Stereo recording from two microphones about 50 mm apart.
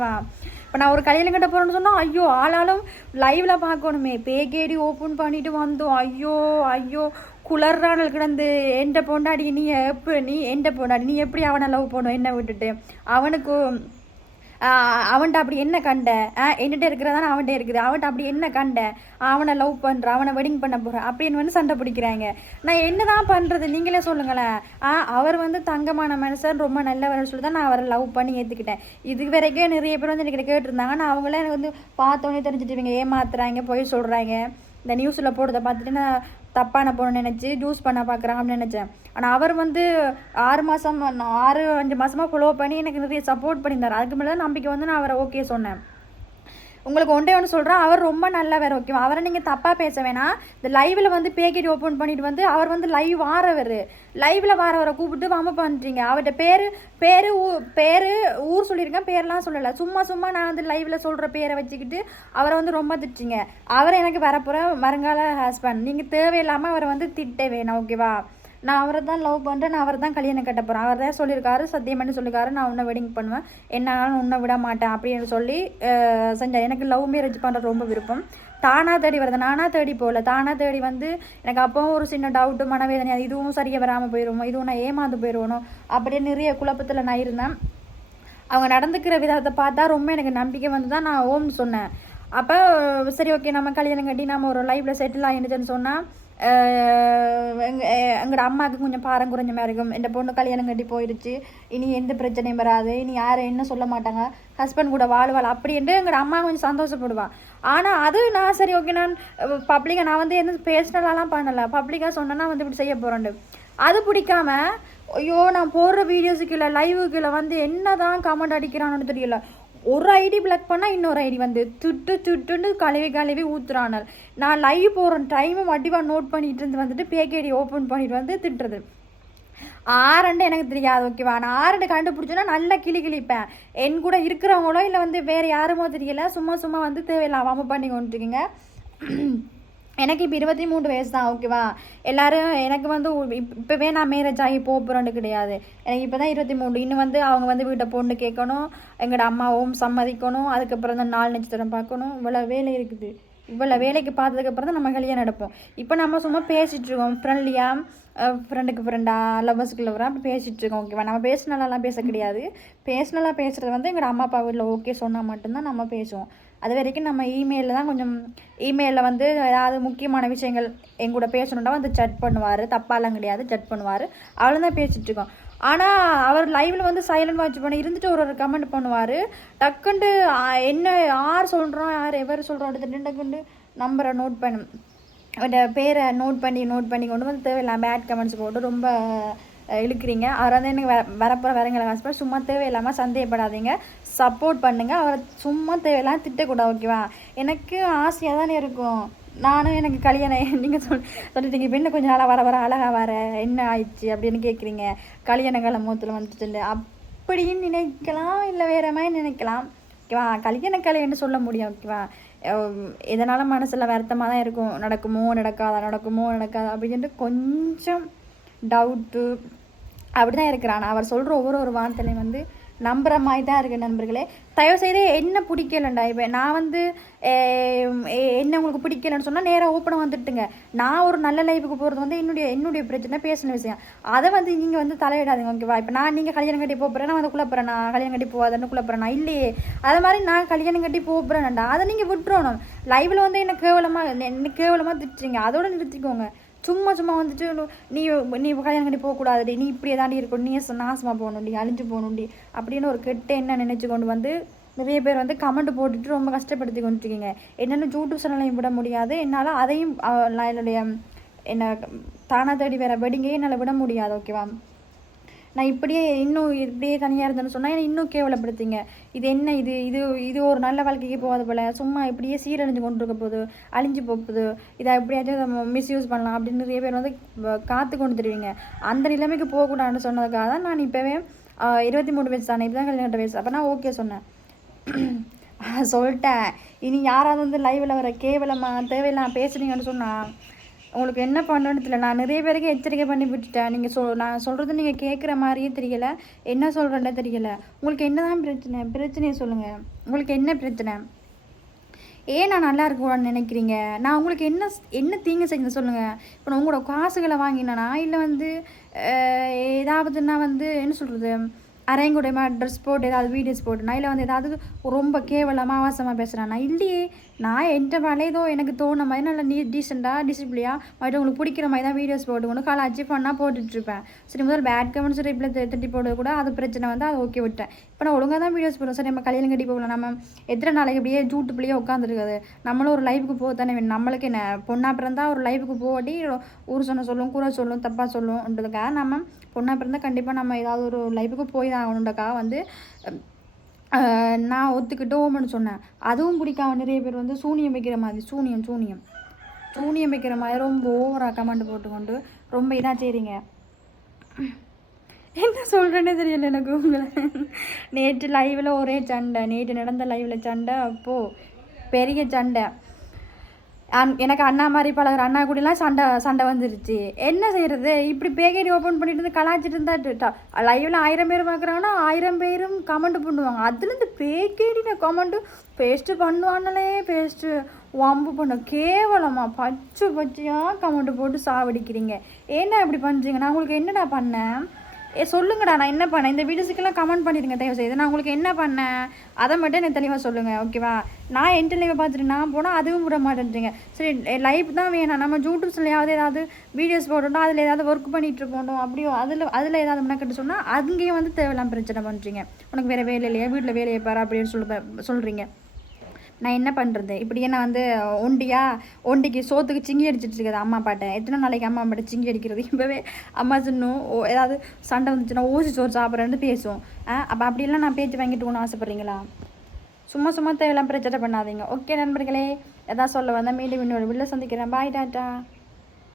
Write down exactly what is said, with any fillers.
இப்போ நான் ஒரு கல்யாணம் கட்ட போகிறேன்னு சொன்னால் ஐயோ ஆளாலும் லைவில் பார்க்கணுமே, பேகேடி ஓப்பன் பண்ணிட்டு வந்தோம். ஐயோ ஐயோ குளர்றானல் கிடந்து எந்த பொண்டாடி நீ எப்போ நீ எந்த பொண்டாடி நீ எப்படி அவனை லவ் பண்ணும் என்ன விட்டுட்டு அவனுக்கு அவன்கிட்ட அப்படி என்ன கண்ட என்கிட்ட இருக்கிறதானே அவன்கிட்ட இருக்குது, அவன்கிட்ட அப்படி என்ன கண்ட அவனை லவ் பண்ணுற அவனை வெட்டிங் பண்ண போகிறேன் அப்படின்னு வந்து சண்டை பிடிக்கிறாங்க. நான் என்ன தான் பண்ணுறது நீங்களே சொல்லுங்களேன். அவர் வந்து தங்கமான மனுஷன் ரொம்ப நல்லவர் சொல்லி தான் நான் அவரை லவ் பண்ணி ஏற்றுக்கிட்டேன். இது வரைக்கும் நிறைய பேர் வந்து எனக்கு கேட்டிருந்தாங்க. நான் அவங்களே எனக்கு வந்து பார்த்தோன்னே தெரிஞ்சுட்டு இவங்க ஏமாத்துறாங்க போய் சொல்கிறாங்க. இந்த நியூஸில் போடுறதை பார்த்துட்டு நான் தப்பான பொண்ணு நினச்சி ஜூஸ் பண்ண பார்க்குறாங்க அப்படின்னு நினச்சேன். ஆனால் அவர் வந்து ஆறு மாதம் ஆறு அஞ்சு மாதமாக ஃபாலோ பண்ணி எனக்கு நிறைய சப்போர்ட் பண்ணியிருந்தார். அதுக்கு மேலே தான் நம்பிக்கை வந்து நான் அவரை ஓகே சொன்னேன். உங்களுக்கு ஒன்றே ஒன்று சொல்கிறேன், அவர் ரொம்ப நல்லவர் ஓகேவா. அவரை நீங்கள் தப்பாக பேச வேணாம். இந்த லைவில் வந்து பேக்கெட் ஓப்பன் பண்ணிட்டு வந்து அவர் வந்து லைவ் வாரவர் லைவில் வாரவரை கூப்பிட்டு வம்ப பண்ணுறீங்க. அவர்கிட்ட பேர் பேர் ஊ பேர் ஊர் சொல்லியிருக்கேன், பேர்லாம் சொல்லலை. சும்மா சும்மா நான் வந்து லைவில் சொல்கிற பேரை வச்சுக்கிட்டு அவரை வந்து ரொம்ப திட்டுறீங்க. அவரை எனக்கு வரப்போகிற வருங்கால ஹஸ்பண்ட். நீங்கள் தேவையில்லாமல் அவரை வந்து திட்ட வேணாம் ஓகேவா. நான் அவரை தான் லவ் பண்ணுறேன், நான் அவரை தான் கல்யாணம் கட்ட போகிறேன். அவர் தான் சொல்லியிருக்காரு, சத்தியமானு சொல்லியிருக்காரு, நான் உன்னை வெட்டிங் பண்ணுவேன், என்னாலும் உன்னை விட மாட்டேன் அப்படின்னு சொல்லி செஞ்சேன். எனக்கு லவ் மேரேஜ் பண்ணுறது ரொம்ப விருப்பம். தானாக தேடி வருது, நானாக தேடி போகல. தானாக தேடி வந்து எனக்கு அப்போவும் ஒரு சின்ன டவுட்டு மனவேதனை, இதுவும் சரியாக வராமல் போயிடுவோம், இதுவும் நான் ஏமாந்து போயிடுவணும் அப்படின்னு நிறைய குழப்பத்தில் நான் இருந்தேன். அவங்க நடந்துக்கிற விதத்தை பார்த்தா ரொம்ப எனக்கு நம்பிக்கை வந்து தான் நான் ஓம்னு சொன்னேன். அப்போ சரி ஓகே நம்ம கல்யாணம் கட்டி நம்ம ஒரு லைஃப்பில் செட்டில் ஆகிடுச்சுன்னு சொன்னால் எங்க எங்களோட அம்மாவுக்கு கொஞ்சம் பாரம் குறைஞ்ச மாதிரி இருக்கும். இந்த பொண்ணு கல்யாணம் கட்டி போயிடுச்சு, இனி எந்த பிரச்சனையும் வராது, இனி யாரும் என்ன சொல்ல மாட்டாங்க, ஹஸ்பண்ட் கூட வாழ்வாள் அப்படின்ட்டு எங்களோட அம்மா கொஞ்சம் சந்தோஷப்படுவாள். ஆனால் அது நான் சரி ஓகே நான் பப்ளிக்காக நான் வந்து எந்த பேர்ஸ்னலாலாம் பண்ணலை, பப்ளிக்காக சொன்னேன்னா வந்து இப்படி செய்ய போகிறேன்ட்டு. அது பிடிக்காம ஐயோ நான் போடுற வீடியோஸுக்கு இல்லை லைவுக்கு இல்லை வந்து என்ன தான் கமெண்ட் அடிக்கிறான்னு தெரியல. ஒரு ஐடி பிளாக் பண்ணால் இன்னொரு ஐடி வந்து துட்டு துட்டுன்னு கழுவி கழுவி ஊற்றுறானால். நான் லைவ் போகிற டைமை வட்டிவாக நோட் பண்ணிட்டு இருந்து வந்துட்டு பேக்கேடி ஓப்பன் பண்ணிட்டு வந்து திட்டுறது. ஆரண்டு எனக்கு தெரியாது ஓகேவா. நான் ஆரண்டு கண்டுபிடிச்சோன்னா நல்லா கிளி கிளிப்பேன். என் கூட இருக்கிறவங்களோ இல்லை வந்து வேறு யாருமோ தெரியல, சும்மா சும்மா வந்து தேவையில்லாமல் பண்ணி கொண்டுருக்கீங்க. எனக்கு இப்போ இருபத்தி மூணு வயசு தான் ஓகேவா. எல்லோரும் எனக்கு வந்து இப்போவே நான் மேரேஜ் ஆகி போகிறோன்னு கிடையாது. எனக்கு இப்போ தான் இருபத்தி மூணு. இன்னும் வந்து அவங்க வந்து வீட்டை பொண்ணு கேட்கணும், எங்களோட அம்மாவும் சம்மதிக்கணும், அதுக்கப்புறம் தான் நாலு நட்சத்திரம் பார்க்கணும், இவ்வளோ வேலை இருக்குது. இவ்வளோ வேலைக்கு பார்த்ததுக்கப்புறம் தான் நம்ம கல்யாணம் நடப்போம். இப்போ நம்ம சும்மா பேசிகிட்ருக்கோம் ஃப்ரெண்ட்லியாக, ஃப்ரெண்டுக்கு ஃப்ரெண்டாக லவ்வர்ஸுக்கு லவராக அப்படி பேசிகிட்ருக்கோம் ஓகேவா. நம்ம பேசினாலாம் பேச கிடையாது. பேசினாலாம் பேசுகிறது வந்து எங்களோட அம்மா அப்பா வீட்டில் ஓகே சொன்னால் மட்டும்தான் நம்ம பேசுவோம். அது வரைக்கும் நம்ம இமெயிலில் தான் கொஞ்சம் இமெயிலில் வந்து ஏதாவது முக்கியமான விஷயங்கள் எங்கூட பேசணுன்னா வந்து சட் பண்ணுவார், தப்பாலாம் கிடையாது, சட் பண்ணுவார், அவ்வளோதான் பேசிகிட்ருக்கோம். ஆனால் அவர் லைவில் வந்து சைலண்ட் வாட்ச் பண்ணி இருந்துட்டு ஒரு ஒரு கமெண்ட் பண்ணுவார். டக்குண்டு என்ன யார் சொல்கிறோம் யார் எவர் சொல்கிறோம் எடுத்துட்டு டக்குண்டு நம்பரை நோட் பண்ண பேரை நோட் பண்ணி நோட் பண்ணி கொண்டு வந்து தேவையில்லாமல் பேட் கமெண்ட்ஸ் போட்டு ரொம்ப இழுக்கிறீங்க. அவர் வந்து எனக்கு வர வரப்போகிற வரங்களை ஹஸ்பண்ட். சும்மா தேவையில்லாமல் சந்தேகப்படாதீங்க, சப்போர்ட் பண்ணுங்கள். அவரை சும்மா தேவையில்லாமல் திட்டக்கூடாது ஓகேவா. எனக்கு ஆசையாக தானே இருக்கும், நானும் எனக்கு கல்யாணம் நீங்கள் சொல் சொல்லிட்டீங்க இப்போ இன்னும் கொஞ்சம் நாளாக வர வர அழகாக வர என்ன ஆயிடுச்சு அப்படின்னு கேட்குறீங்க. கல்யாண கால மூத்தில் வந்துட்டு அப்படின்னு நினைக்கலாம், இல்லை வேறு மாதிரி நினைக்கலாம் ஓகேவா. கல்யாண கலைன்னு சொல்ல முடியும் ஓகேவா. எதனால் மனசில் வருத்தமாக தான் இருக்கும், நடக்குமோ நடக்காதா நடக்குமோ நடக்காதா அப்படின்ட்டு கொஞ்சம் டவுட்டு அப்படி தான் இருக்கிறான். அவர் சொல்கிற ஒவ்வொரு ஒரு வார்த்தையிலையும் வந்து நம்புகிற மாதிரி தான் இருக்குது நண்பர்களே. தயவுசெய்து என்ன பிடிக்கலண்டா, இப்போ நான் வந்து என்ன உங்களுக்கு பிடிக்கலன்னு சொன்னால் நேராக ஓப்பனாக வந்துட்டுங்க. நான் ஒரு நல்ல லைஃபுக்கு போகிறது வந்து என்னுடைய என்னுடைய பிரச்சனை, பேசின விஷயம். அதை வந்து நீங்கள் வந்து தலையிடாதுங்க, ஓகேவா? இப்போ நான் நீங்கள் கல்யாணம் கட்டி போகிறேன், நான் வந்து குழப்பறேன், நான் கல்யாணம் கட்டி போகாதன்னு குழப்பறேன் நான் இல்லையே. அது மாதிரி நான் கல்யாணம் கட்டி போகிறேன்டா, அதை நீங்கள் விட்டுறணும். லைவில் வந்து என்ன கேவலமாக என்ன கேவலமாக திட்டுறீங்க, அதோட நிறுத்திக்கோங்க. சும்மா சும்மா வந்துட்டு நீ நீ கல்யாணம் கட்டி போகக்கூடாது, நீ இப்படியே தாண்டி இருக்கணும், நீ நாசமாக போகணுண்டி, அழிஞ்சு போகணுண்டி அப்படின்னு ஒரு கெட்ட என்ன நினச்சி கொண்டு வந்து நிறைய பேர் வந்து கமெண்ட் போட்டுட்டு ரொம்ப கஷ்டப்படுத்தி கொண்டுருக்கீங்க. என்னென்னு யூடியூப் சேனலையும் விட முடியாது, என்னால் அதையும் என்னுடைய என்ன தானாக தேடி வேறு வெடிங்கையும் என்னால் விட முடியாது, ஓகேவா? நான் இப்படியே இன்னும் இப்படியே தனியாக இருந்தேன்னு சொன்னால் என்னை இன்னும் கேவலப்படுத்திங்க. இது என்ன இது இது இது ஒரு நல்ல வாழ்க்கைக்கு போகாத போல், சும்மா இப்படியே சீரழிஞ்சு கொண்டு இருக்க போகுது, அழிஞ்சு போகுது, இதை எப்படியாச்சும் மிஸ்யூஸ் பண்ணலாம் அப்படின்னு நிறைய பேர் வந்து காத்து கொண்டு தருவீங்க. அந்த நிலைமைக்கு போகக்கூடாதுன்னு சொன்னதுக்காக தான் நான் இப்போவே இருபத்தி மூணு வயசு தானே, இப்போ தான் கல்யாணம் வயசு, அப்போ நான் ஓகே சொன்னேன், சொல்லிட்டேன். இனி யாராவது வந்து லைவில் வர கேவலமாக தேவையில்லாம் பேசுறீங்கன்னு சொன்னால் உங்களுக்கு என்ன பண்ணணும்னு தெரியல. நான் நிறைய பேருக்கு எச்சரிக்கை பண்ணி விட்டுட்டேன். நீங்கள் சொ நான் சொல்கிறது நீங்கள் கேட்குற மாதிரியே தெரியலை, என்ன சொல்கிறேன்னே தெரியல. உங்களுக்கு என்ன தான் பிரச்சனை, பிரச்சனையை சொல்லுங்கள். உங்களுக்கு என்ன பிரச்சனை? ஏன் நான் நல்லா இருக்கக்கூடாதுன்னு நினைக்கிறீங்க? நான் உங்களுக்கு என்ன என்ன தீங்கு செஞ்சு சொல்லுங்கள். இப்போ நான் உங்களோட காசுகளை வாங்கினேன்னா, இல்லை வந்து ஏதாவதுன்னா வந்து என்ன சொல்கிறது, அரைங்குடையமா ட்ரெஸ் போட்டு ஏதாவது வீடியோஸ் போட்டுனா, இல்லை வந்து ஏதாவது ரொம்ப கேவலமாக ஆபாசமாக பேசுகிறானா, இல்லையே. நான் எந்த வேலை ஏதோ எனக்கு தோணுன மாதிரி நல்லா நீ டீசெண்டாக டிசிப்ளினாக மறுபடியும் உங்களுக்கு பிடிக்கிற மாதிரி தான் வீடியோஸ் போட்டு கொண்டு காலை அச்சீவ் பண்ணால் போட்டுட்ருப்பேன். சரி, முதல் பேட் கமெண்ட்ஸ் ரிப்ளை தட்டி போடுறது கூட அது பிரச்சனை வந்து அது ஓகே விட்டேன். இப்போ நான் ஒழுங்காக தான் வீடியோஸ் போடுறோம். சரி, நம்ம கல்யாணம் கட்டி போகலாம், நம்ம எத்தனை நாளைக்கு அப்படியே ஜூட்டுப்பிள்ளையே உட்காந்துருக்காது. நம்மளும் ஒரு லைஃபுக்கு போக தானே வேணும். நம்மளுக்கு என்ன பொண்ணா பிறந்தா ஒரு லைஃபுக்கு போகாட்டி ஊர் சொன்ன சொல்லும், கூற சொல்லும், தப்பாக சொல்லும்ன்றதுக்காக நம்ம பொண்ணா பிறந்தால் கண்டிப்பாக நம்ம ஏதாவது ஒரு லைஃபுக்கு போய் தான் ஆகணுன்றக்காக வந்து நான் ஒத்துக்கிட்டோம்னு சொன்னேன். அதுவும் பிடிக்காம நிறைய பேர் வந்து சூனியம் வைக்கிற மாதிரி சூனியம் சூனியம் சூனியம் வைக்கிற மாதிரி ரொம்ப ஓவராக கமெண்ட் போட்டுக்கொண்டு ரொம்ப இதாக செய்கிறீங்க. என்ன சொல்கிறேன்னே தெரியல எனக்கு. உங்களை நேற்று லைவில் ஒரே சண்டை, நேற்று நடந்த லைவில் சண்டை, அப்போது பெரிய சண்டை. அன் எனக்கு அண்ணா மாதிரி பழகிற அண்ணா கூடலாம் சண்டை சண்டை வந்துருச்சு. என்ன செய்கிறது? இப்படி பேக்கெட் ஓப்பன் பண்ணிட்டு இருந்து கலாச்சிட்டு இருந்தா லைவில் ஆயிரம் பேர் பார்க்குறாங்கன்னா ஆயிரம் பேரும் கமெண்ட் பண்ணுவாங்க. அதுலேருந்து பேக்கெடின கமெண்ட்டு பேஸ்ட்டு பண்ணுவானே, பேஸ்ட்டு வம்பு பண்ண கேவலமாக பச்சை பச்சையாக கமெண்ட் போட்டு சாவடிக்கிறீங்க. என்ன இப்படி பண்ணுறீங்க? நான் உங்களுக்கு என்னடா பண்ணேன்? ஏ சொல்லுங்கடா, நான் என்ன பண்ணேன்? இந்த வீடியோஸுக்கெல்லாம் கமெண்ட் பண்ணிடுங்க தயவு செய்து. நான் உங்களுக்கு என்ன பண்ணேன் அதை மட்டும் எனக்கு தெளிவாக சொல்லுங்கள், ஓகேவா? நான் என்கிட்ட லைவை பார்த்துட்டு நான் போனால் அதுவும் விட மாட்டேன்றீங்க. சரி, லைஃப் தான் வேணாம், நம்ம யூடியூப்ஸ்லையாவது ஏதாவது வீடியோஸ் போட்டோம், அதில் ஏதாவது ஒர்க் பண்ணிகிட்டு போட்டோம், அப்படியோ அதில் அதில் ஏதாவது முன்னக்கட்டு சொன்னால் அங்கேயும் வந்து தேவையில்லாம் பிரச்சனை பண்ணுறீங்க. உனக்கு வேறு வேலை இல்லையா, வீட்டில் வேலையை பாரு அப்படின்னு சொல்ல சொல்கிறீங்க. நான் என்ன பண்ணுறது? இப்படியே நான் வந்து ஒண்டியா ஒண்டிக்கு சோத்துக்கு சிங்கி அடிச்சிட்டு இருக்குது அம்மா பாட்டை. எத்தனை நாளைக்கு அம்மா பாட்டை சிங்கி அடிக்கிறது? இப்போவே அம்மா சின்னும் ஏதாவது சண்டை வந்துச்சுன்னா ஊசி சோறு சாப்பிட்றேன்னு பேசுவோம். அப்போ அப்படிலாம் நான் பேச்சு வாங்கிட்டு போகணும்னு ஆசைப்பட்றீங்களா? சும்மா சும்மா தேவையெல்லாம் பிரச்சனை பண்ணாதீங்க. ஓகே நண்பர்களே, எதாவது சொல்ல வந்தால் மீண்டும் இன்னொரு வீட்டில் சந்திக்கிறேன். பாய், டாட்டா.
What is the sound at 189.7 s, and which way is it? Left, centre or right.
A woman's voice, left.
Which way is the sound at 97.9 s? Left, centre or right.
Left.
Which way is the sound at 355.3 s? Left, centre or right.
Left.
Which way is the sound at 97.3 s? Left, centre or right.
Centre.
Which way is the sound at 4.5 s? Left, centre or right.
Left.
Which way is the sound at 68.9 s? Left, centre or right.
Centre.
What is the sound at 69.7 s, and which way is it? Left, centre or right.
A woman's voice, left.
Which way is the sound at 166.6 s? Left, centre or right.
Left.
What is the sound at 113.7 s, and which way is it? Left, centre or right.
A woman's voice, left.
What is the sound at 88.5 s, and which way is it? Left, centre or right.
A woman's voice, left.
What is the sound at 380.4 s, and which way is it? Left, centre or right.
A woman's voice, left.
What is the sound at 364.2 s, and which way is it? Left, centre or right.
A woman's voice, left.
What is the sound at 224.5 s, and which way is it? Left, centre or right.
A woman's voice, left.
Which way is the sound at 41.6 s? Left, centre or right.
Left.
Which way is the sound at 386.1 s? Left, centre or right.
Left.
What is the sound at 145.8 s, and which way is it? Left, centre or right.
A woman's voice, centre.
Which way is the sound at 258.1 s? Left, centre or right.
Left.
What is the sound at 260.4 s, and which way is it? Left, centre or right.
A woman's voice, left.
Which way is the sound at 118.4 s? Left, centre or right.
Left.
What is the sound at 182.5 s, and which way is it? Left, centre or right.
A woman's voice, centre.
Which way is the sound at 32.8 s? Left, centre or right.
Left.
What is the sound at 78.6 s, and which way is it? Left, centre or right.
A woman's voice, left.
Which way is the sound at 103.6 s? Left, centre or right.
Centre.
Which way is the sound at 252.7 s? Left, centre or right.
Left.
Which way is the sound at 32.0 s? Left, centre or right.
Centre.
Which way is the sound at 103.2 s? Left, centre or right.
Centre.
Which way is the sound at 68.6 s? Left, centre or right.
Left.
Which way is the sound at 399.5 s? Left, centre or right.
Centre.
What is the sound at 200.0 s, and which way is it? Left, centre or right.
A woman's voice, left.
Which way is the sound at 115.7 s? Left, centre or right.
Left.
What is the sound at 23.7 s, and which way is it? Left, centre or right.
Speech, left.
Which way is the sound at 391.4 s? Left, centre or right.
Left.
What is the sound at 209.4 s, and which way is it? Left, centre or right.
A woman's voice, left.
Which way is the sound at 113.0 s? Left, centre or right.
Left.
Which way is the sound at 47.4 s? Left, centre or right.
Left.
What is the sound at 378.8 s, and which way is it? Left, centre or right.
Speech, left.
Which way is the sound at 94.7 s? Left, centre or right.
Left.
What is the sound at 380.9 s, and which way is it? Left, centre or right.
A woman's voice, left.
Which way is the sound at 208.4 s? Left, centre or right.
Centre.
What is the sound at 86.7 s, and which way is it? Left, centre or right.
A woman's voice, left.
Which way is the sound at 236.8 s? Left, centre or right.
Left.